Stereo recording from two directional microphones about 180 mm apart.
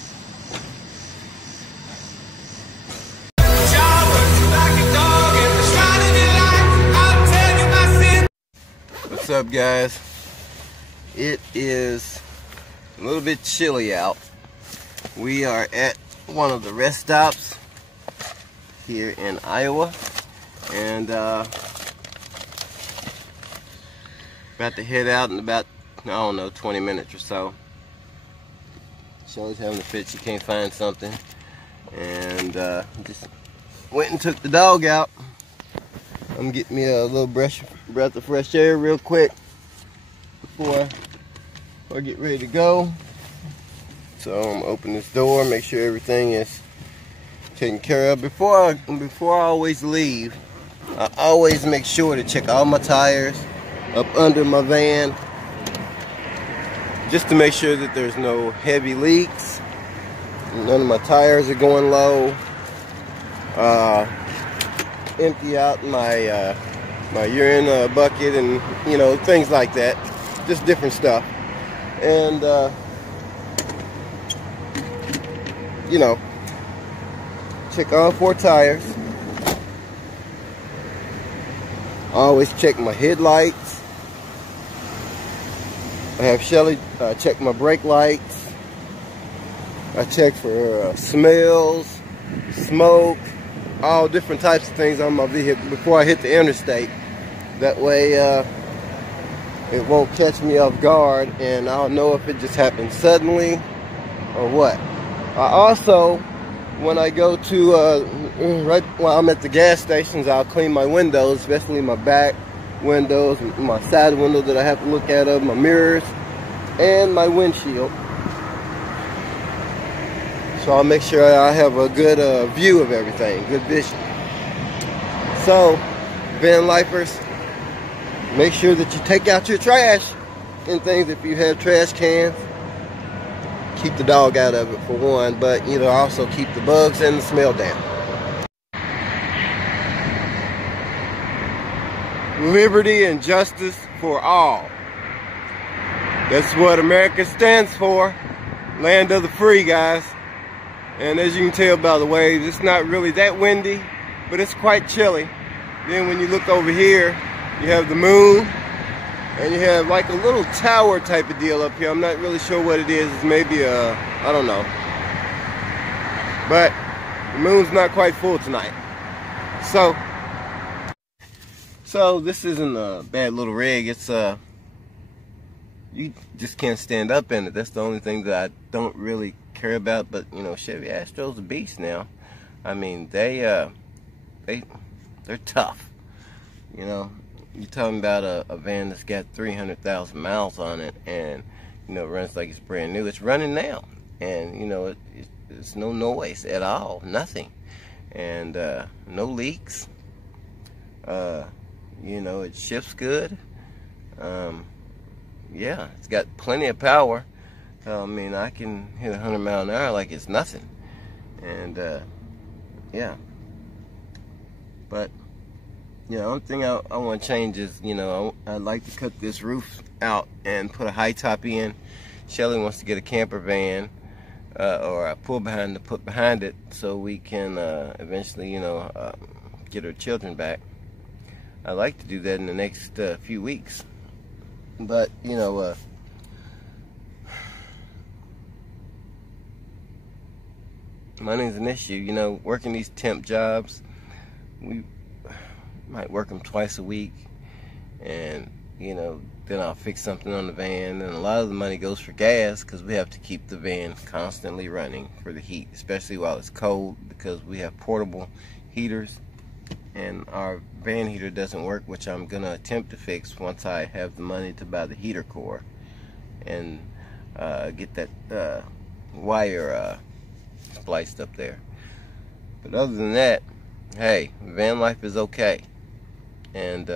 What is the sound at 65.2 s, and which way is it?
Speech, 15° left (ahead or behind).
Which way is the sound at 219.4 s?
5° left (ahead or behind).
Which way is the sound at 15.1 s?
Centre (ahead or behind).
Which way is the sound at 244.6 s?
15° right (ahead or behind).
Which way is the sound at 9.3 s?
Centre (ahead or behind).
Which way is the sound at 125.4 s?
15° left (ahead or behind).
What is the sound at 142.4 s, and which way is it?
Speech, 5° right (ahead or behind).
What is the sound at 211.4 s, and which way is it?
Speech, 15° right (ahead or behind).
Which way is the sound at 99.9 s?
15° right (ahead or behind).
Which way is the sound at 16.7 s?
15° right (ahead or behind).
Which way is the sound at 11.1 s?
5° left (ahead or behind).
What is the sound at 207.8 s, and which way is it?
Speech, 15° right (ahead or behind).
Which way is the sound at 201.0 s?
15° right (ahead or behind).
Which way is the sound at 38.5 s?
Centre (ahead or behind).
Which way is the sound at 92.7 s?
10° left (ahead or behind).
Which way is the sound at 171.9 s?
10° right (ahead or behind).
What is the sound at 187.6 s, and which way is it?
Speech, 5° right (ahead or behind).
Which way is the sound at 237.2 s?
15° right (ahead or behind).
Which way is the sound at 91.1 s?
15° left (ahead or behind).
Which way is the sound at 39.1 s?
15° right (ahead or behind).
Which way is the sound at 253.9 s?
5° right (ahead or behind).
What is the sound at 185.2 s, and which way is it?
Speech, 10° right (ahead or behind).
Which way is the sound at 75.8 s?
20° left (ahead or behind).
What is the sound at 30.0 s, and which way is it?
Speech, centre (ahead or behind).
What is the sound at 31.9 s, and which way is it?
Speech, 10° right (ahead or behind).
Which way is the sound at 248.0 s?
5° right (ahead or behind).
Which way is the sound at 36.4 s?
25° left (ahead or behind).